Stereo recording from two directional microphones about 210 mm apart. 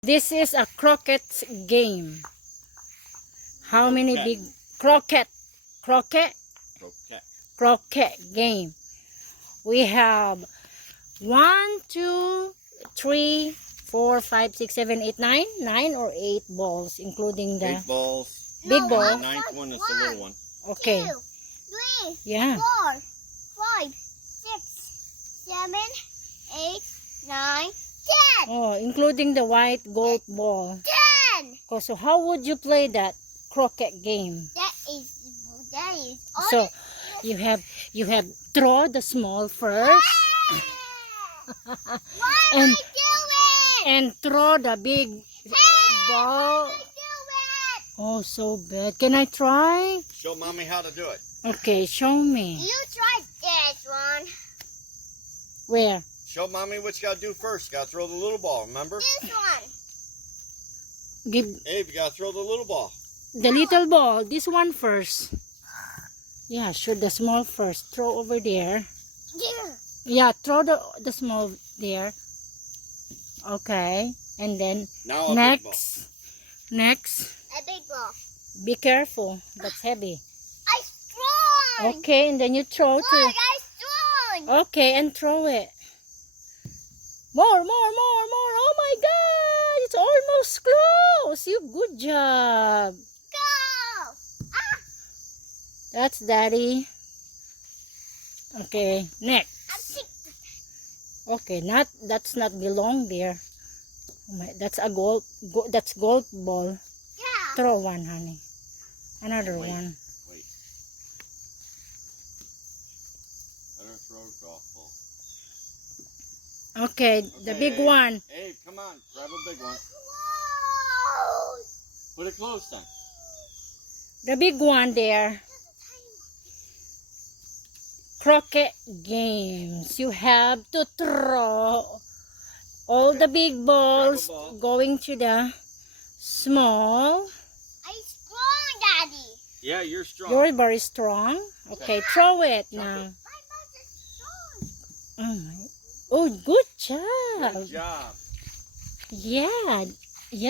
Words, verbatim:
This is a croquet game. How many croquet. big croquet? Croquet? Croquet. Croquet game. We have one, two, three, four, five, six, seven, eight, nine, nine or eight balls, including the eight balls. Big no, ball. The ninth one is one, the little one. Okay. Two, three, yeah. four, five, six, seven, eight, nine, ten. Oh, including the white gold ball. Ten. Oh, so how would you play that croquet game? That is that is. So you have you have draw the small first. What and, am I doing? And throw the big hey, ball. Oh, so bad. Can I try? Show mommy how to do it. Okay, show me. You try this one. Where? Show mommy what you got to do first. You got to throw the little ball, remember? This one. Give. Abe, you got to throw the little ball. The little ball. This one first. Yeah, shoot the small first. Throw over there. Yeah. Yeah, throw the, the small there. Okay. And then now next. Next. A big ball. Be careful. That's heavy. I throw. Okay, and then you throw Look, to. I throw. Okay, and throw it. More, more, more, more. Oh my God! It's almost close. You good job. Go. Ah. That's Daddy. Okay, next. Okay, not that's not belong there. Oh my, that's a gold. Go, that's gold ball. Yeah. Throw one, honey. Another wait, one. Wait. Better throw a golf ball. Okay, okay, the big Abe, one. Abe, come on, grab a big one. Close. Put it close then. The big one there. Croquet games. You have to throw all okay. the big balls ball. going to the small. I'm strong, Daddy. Yeah, you're strong. You're very strong. Okay, yeah. throw it Jump now. It. My mouth is strong. Oh, my. Oh, good job. Good job. Yeah.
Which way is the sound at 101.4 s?
30° left (ahead or behind).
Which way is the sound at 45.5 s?
30° left (ahead or behind).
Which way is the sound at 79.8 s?
30° left (ahead or behind).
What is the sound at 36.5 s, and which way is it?
Speech, 25° left (ahead or behind).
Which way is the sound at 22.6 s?
15° left (ahead or behind).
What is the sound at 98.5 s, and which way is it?
Speech, 30° left (ahead or behind).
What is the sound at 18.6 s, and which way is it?
Speech, 25° left (ahead or behind).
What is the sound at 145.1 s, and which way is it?
A child's voice, 30° left (ahead or behind).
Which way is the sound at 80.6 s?
15° left (ahead or behind).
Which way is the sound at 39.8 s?
50° left (ahead or behind).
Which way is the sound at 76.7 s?
50° left (ahead or behind).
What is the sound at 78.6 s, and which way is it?
Cricket, 35° left (ahead or behind).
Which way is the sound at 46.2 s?
15° left (ahead or behind).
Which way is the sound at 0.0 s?
35° left (ahead or behind).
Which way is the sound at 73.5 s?
15° left (ahead or behind).